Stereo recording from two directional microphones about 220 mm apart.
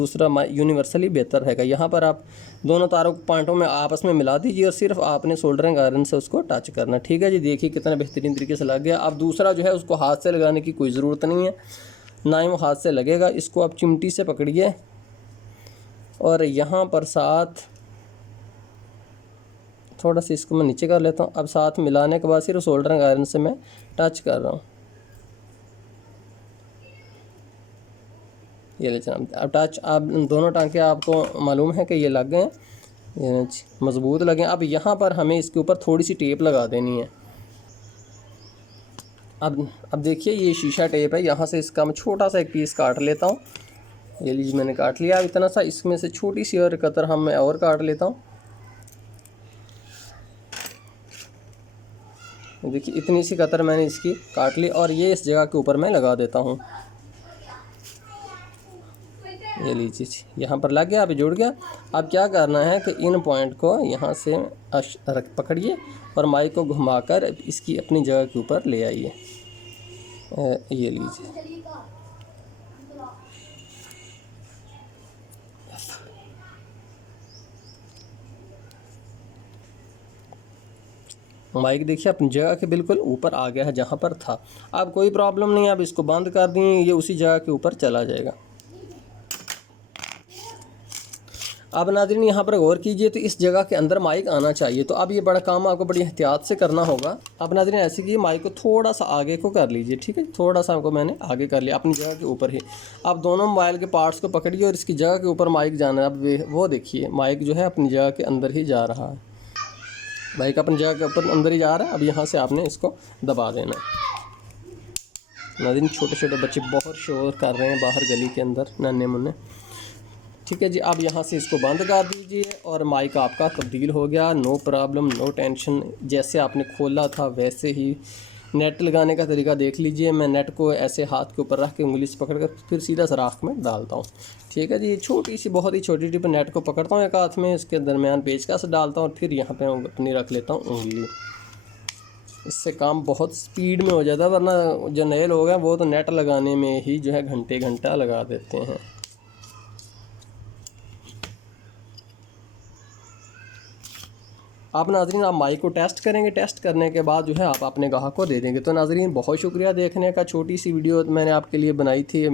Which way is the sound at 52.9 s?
20° left (ahead or behind).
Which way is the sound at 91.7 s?
20° left (ahead or behind).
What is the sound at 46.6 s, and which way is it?
Speech, 15° left (ahead or behind).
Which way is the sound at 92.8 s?
25° left (ahead or behind).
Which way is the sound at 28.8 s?
25° left (ahead or behind).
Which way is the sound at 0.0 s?
30° left (ahead or behind).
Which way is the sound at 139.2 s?
25° left (ahead or behind).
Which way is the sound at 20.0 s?
25° left (ahead or behind).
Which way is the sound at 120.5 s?
25° left (ahead or behind).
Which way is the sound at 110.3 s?
20° left (ahead or behind).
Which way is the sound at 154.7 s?
25° left (ahead or behind).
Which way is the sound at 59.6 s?
25° left (ahead or behind).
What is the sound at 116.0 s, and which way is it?
Speech, 30° left (ahead or behind).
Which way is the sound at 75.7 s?
30° left (ahead or behind).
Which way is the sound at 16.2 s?
25° left (ahead or behind).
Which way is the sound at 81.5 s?
30° left (ahead or behind).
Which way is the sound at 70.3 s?
25° left (ahead or behind).